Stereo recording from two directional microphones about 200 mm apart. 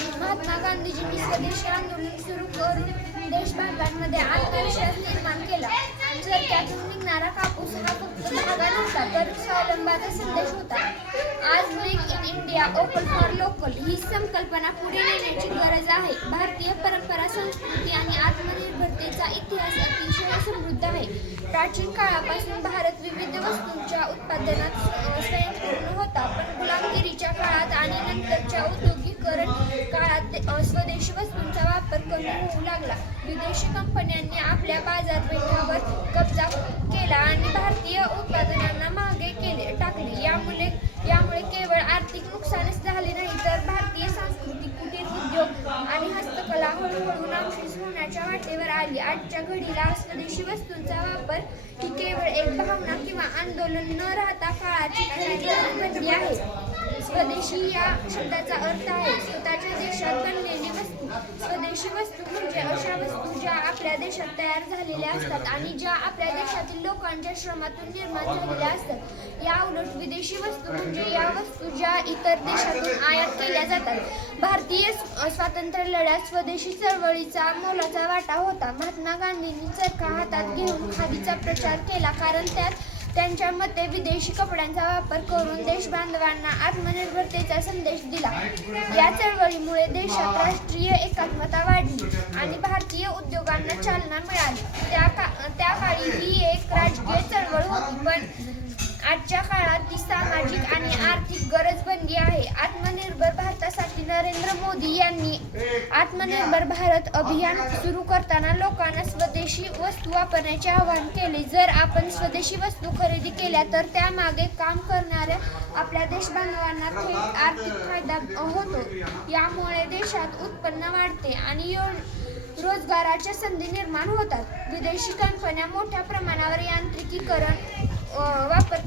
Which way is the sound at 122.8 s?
20° right (ahead or behind).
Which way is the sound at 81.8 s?
20° right (ahead or behind).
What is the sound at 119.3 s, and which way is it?
A child's voice, 20° right (ahead or behind).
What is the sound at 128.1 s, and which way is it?
A child's voice, 15° right (ahead or behind).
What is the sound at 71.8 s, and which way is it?
A woman's voice, 20° right (ahead or behind).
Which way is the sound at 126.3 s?
20° right (ahead or behind).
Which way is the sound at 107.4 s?
20° right (ahead or behind).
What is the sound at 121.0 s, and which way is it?
A child's voice, 20° right (ahead or behind).